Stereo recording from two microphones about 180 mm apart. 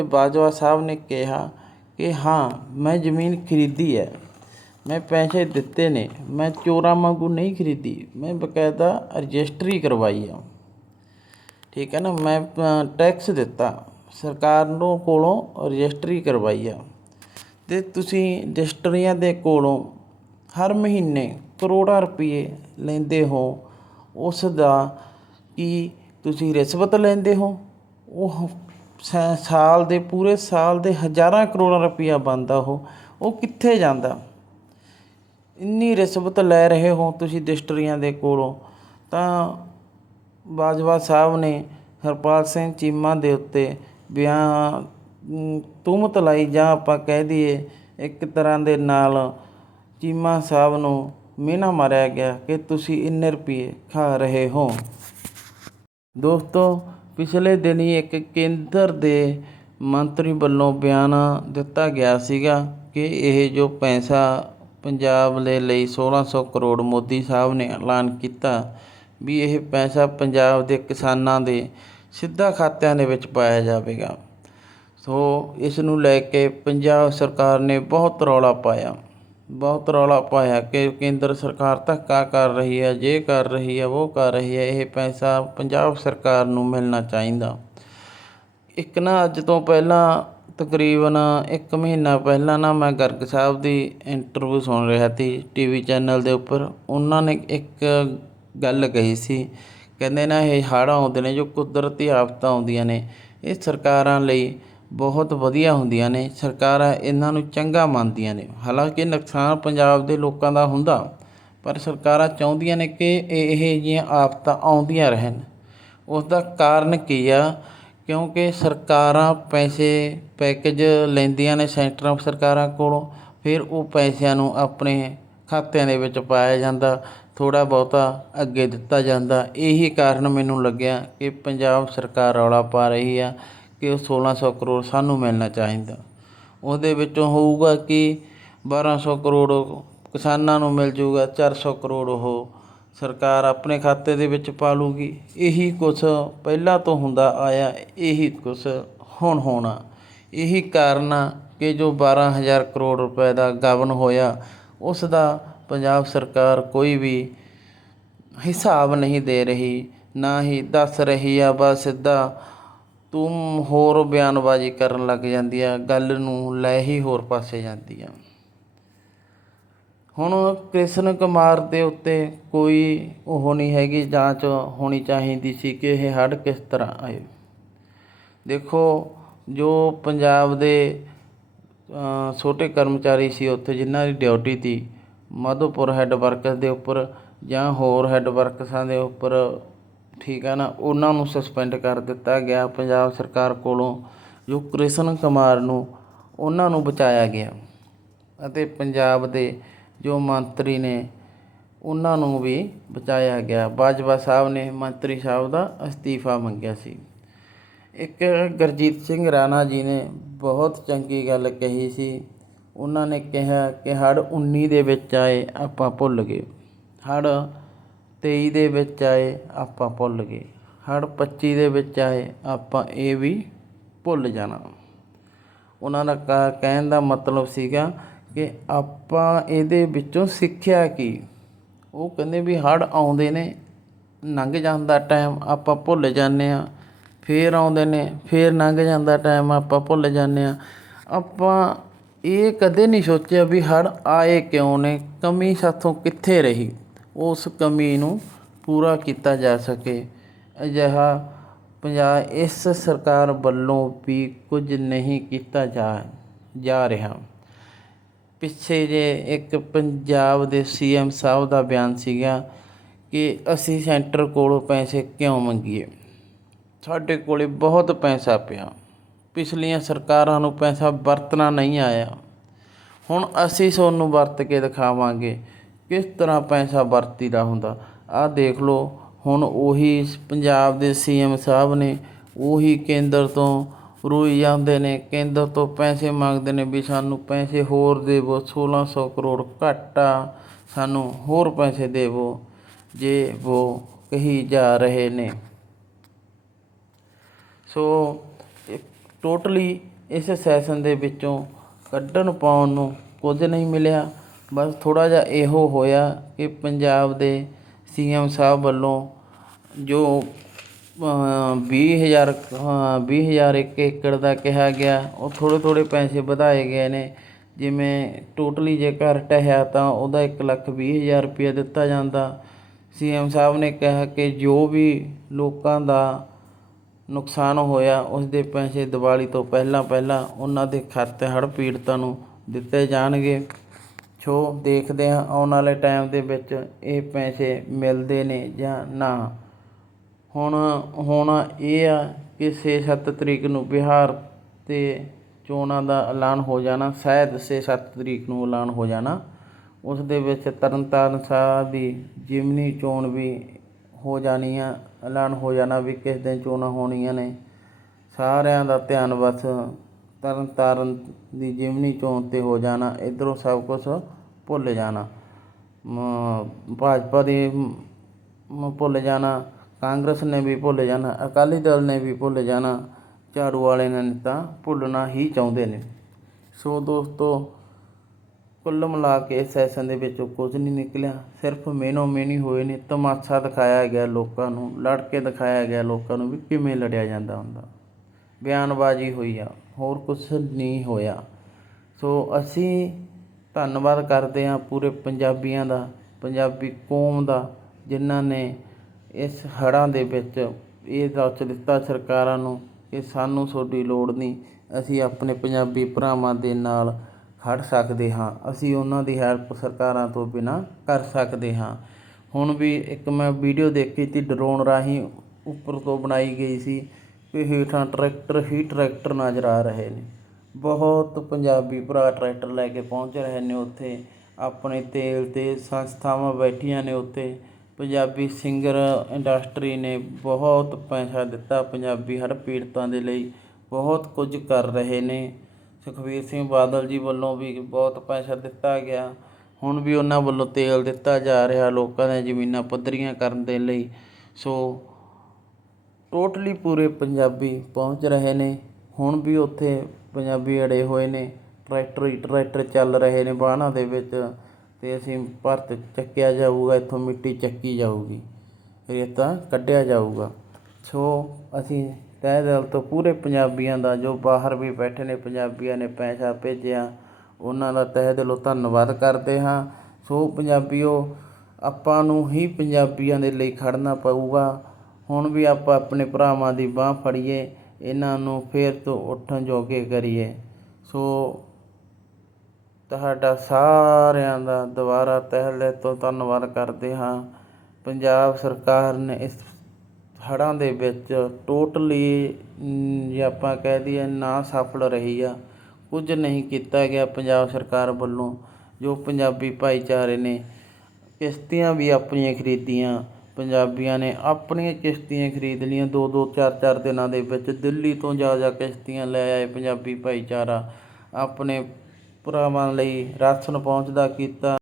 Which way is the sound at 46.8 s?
5° right (ahead or behind).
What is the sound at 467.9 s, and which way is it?
A man's voice, 20° right (ahead or behind).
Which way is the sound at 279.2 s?
5° left (ahead or behind).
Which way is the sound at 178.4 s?
10° right (ahead or behind).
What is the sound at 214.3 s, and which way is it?
Speech, 5° right (ahead or behind).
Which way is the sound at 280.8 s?
5° right (ahead or behind).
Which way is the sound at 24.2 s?
Centre (ahead or behind).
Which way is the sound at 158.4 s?
Centre (ahead or behind).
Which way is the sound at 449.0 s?
15° right (ahead or behind).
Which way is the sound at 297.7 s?
10° right (ahead or behind).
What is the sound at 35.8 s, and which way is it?
Speech, centre (ahead or behind).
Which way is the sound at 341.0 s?
Centre (ahead or behind).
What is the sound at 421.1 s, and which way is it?
Speech, 20° right (ahead or behind).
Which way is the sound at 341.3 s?
10° right (ahead or behind).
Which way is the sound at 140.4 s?
5° left (ahead or behind).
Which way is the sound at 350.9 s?
10° right (ahead or behind).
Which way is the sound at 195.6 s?
5° right (ahead or behind).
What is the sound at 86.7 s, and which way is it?
Speech, 5° left (ahead or behind).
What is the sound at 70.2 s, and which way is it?
Speech, centre (ahead or behind).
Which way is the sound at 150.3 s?
Centre (ahead or behind).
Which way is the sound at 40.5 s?
5° right (ahead or behind).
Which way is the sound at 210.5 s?
25° right (ahead or behind).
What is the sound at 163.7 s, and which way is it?
Speech, 5° right (ahead or behind).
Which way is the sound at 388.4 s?
10° right (ahead or behind).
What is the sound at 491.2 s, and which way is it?
A man's voice, 15° right (ahead or behind).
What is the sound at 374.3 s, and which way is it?
A man's voice, 15° right (ahead or behind).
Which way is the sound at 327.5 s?
5° right (ahead or behind).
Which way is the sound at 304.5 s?
5° right (ahead or behind).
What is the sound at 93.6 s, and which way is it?
Speech, centre (ahead or behind).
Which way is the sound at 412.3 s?
Centre (ahead or behind).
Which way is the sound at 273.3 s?
5° right (ahead or behind).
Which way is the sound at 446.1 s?
10° right (ahead or behind).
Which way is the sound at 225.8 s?
10° right (ahead or behind).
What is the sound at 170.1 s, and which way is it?
Mantra, centre (ahead or behind).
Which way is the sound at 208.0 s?
10° right (ahead or behind).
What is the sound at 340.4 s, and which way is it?
Speech, 5° right (ahead or behind).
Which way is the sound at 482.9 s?
15° right (ahead or behind).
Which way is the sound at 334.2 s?
15° right (ahead or behind).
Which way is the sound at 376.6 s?
25° right (ahead or behind).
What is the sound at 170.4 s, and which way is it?
Speech, 10° right (ahead or behind).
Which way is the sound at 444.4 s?
Centre (ahead or behind).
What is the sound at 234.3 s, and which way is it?
Speech, 5° right (ahead or behind).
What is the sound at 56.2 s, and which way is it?
Speech, 20° right (ahead or behind).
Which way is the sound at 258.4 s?
5° right (ahead or behind).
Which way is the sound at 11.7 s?
Centre (ahead or behind).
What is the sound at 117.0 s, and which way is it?
A man's voice, 5° left (ahead or behind).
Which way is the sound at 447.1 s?
30° right (ahead or behind).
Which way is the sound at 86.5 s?
15° left (ahead or behind).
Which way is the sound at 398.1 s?
10° right (ahead or behind).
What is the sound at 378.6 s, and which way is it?
A man's voice, 15° right (ahead or behind).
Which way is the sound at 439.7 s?
Centre (ahead or behind).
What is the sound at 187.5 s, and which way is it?
Speech, 10° right (ahead or behind).